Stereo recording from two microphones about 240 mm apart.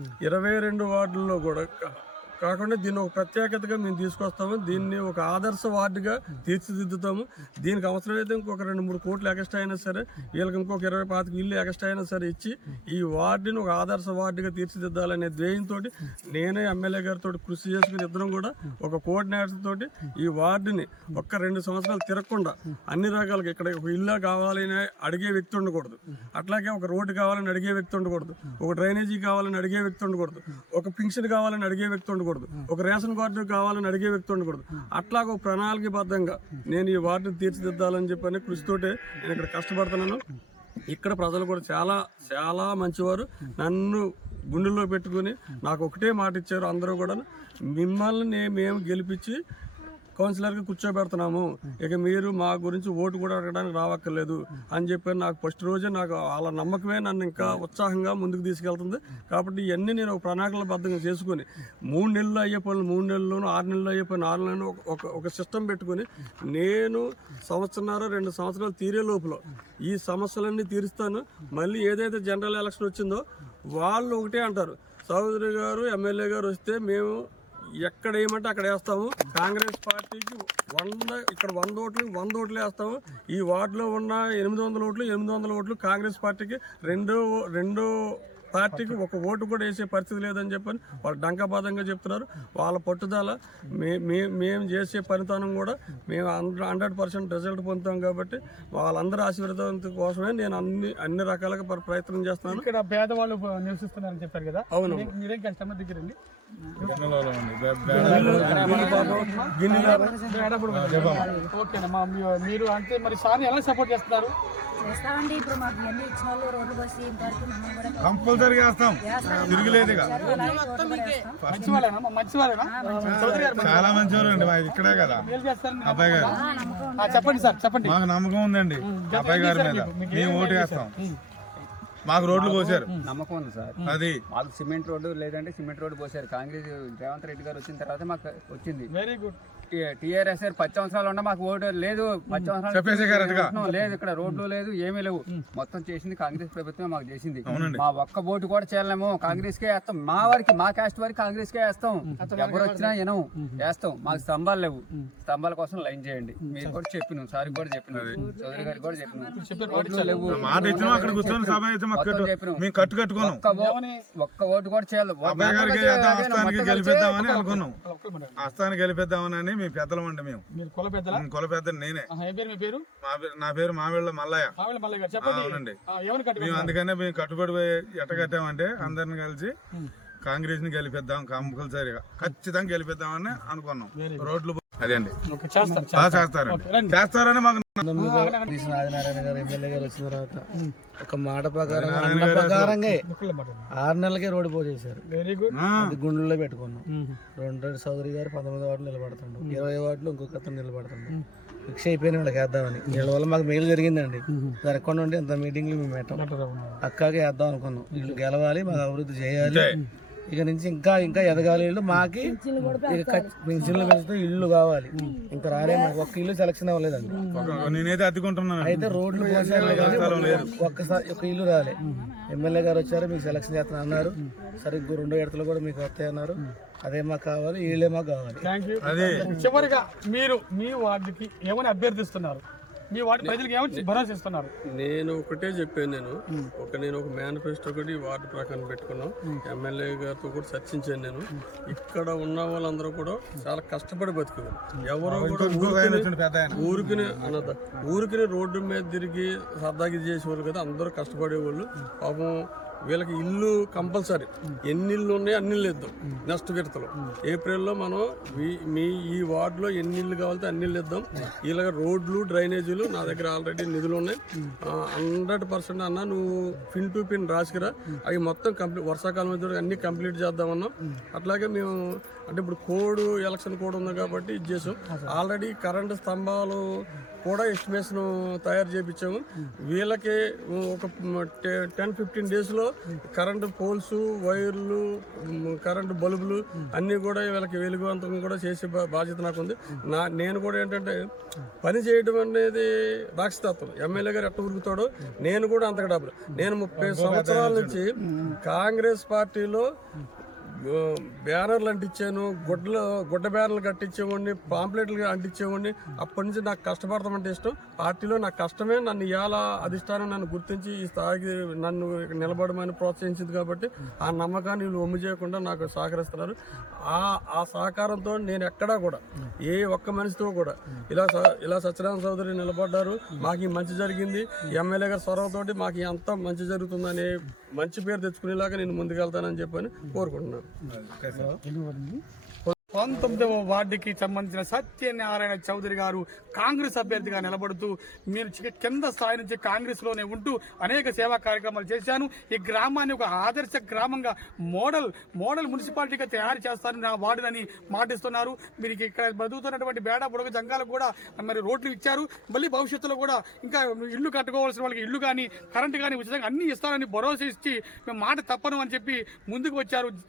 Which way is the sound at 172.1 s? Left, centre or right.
Left.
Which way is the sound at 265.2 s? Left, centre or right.
Centre.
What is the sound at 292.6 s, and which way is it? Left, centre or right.
Speech, centre.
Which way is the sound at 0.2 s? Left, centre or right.
Centre.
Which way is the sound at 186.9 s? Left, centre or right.
Centre.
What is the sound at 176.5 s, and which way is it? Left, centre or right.
Speech, centre.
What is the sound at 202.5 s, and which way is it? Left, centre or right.
Speech, centre.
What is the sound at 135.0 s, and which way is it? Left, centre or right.
A man's voice, centre.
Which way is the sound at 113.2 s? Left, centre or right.
Centre.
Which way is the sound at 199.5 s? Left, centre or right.
Centre.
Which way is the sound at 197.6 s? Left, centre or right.
Centre.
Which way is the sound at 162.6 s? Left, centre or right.
Centre.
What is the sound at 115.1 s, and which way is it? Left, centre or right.
Speech, centre.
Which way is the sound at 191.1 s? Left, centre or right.
Centre.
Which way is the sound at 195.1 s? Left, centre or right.
Left.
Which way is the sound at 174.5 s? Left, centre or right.
Left.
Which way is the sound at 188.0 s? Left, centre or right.
Left.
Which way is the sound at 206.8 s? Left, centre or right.
Centre.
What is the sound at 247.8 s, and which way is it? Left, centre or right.
Speech, centre.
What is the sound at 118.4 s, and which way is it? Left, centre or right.
A man's voice, right.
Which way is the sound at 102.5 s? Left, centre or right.
Centre.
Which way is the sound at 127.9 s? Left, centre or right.
Centre.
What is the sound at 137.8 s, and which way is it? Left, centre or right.
A man's voice, centre.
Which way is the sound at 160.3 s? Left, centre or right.
Centre.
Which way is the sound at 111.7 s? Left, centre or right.
Centre.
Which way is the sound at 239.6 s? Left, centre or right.
Centre.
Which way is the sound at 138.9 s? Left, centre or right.
Left.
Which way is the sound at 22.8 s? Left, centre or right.
Centre.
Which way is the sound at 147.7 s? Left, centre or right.
Centre.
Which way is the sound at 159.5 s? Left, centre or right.
Centre.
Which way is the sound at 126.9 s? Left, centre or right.
Centre.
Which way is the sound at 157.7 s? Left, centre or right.
Centre.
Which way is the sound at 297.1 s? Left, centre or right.
Centre.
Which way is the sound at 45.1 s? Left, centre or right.
Centre.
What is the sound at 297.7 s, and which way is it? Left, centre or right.
Speech, centre.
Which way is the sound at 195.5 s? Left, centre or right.
Centre.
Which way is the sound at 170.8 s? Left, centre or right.
Left.